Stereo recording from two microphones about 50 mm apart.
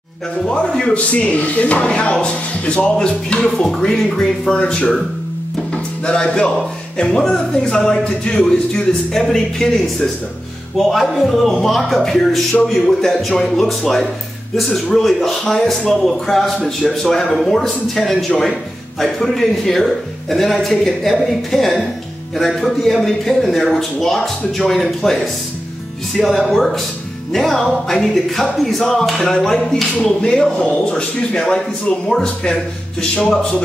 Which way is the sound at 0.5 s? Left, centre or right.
Centre.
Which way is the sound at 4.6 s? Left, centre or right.
Centre.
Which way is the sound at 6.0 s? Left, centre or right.
Centre.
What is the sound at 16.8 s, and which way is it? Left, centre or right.
Speech, centre.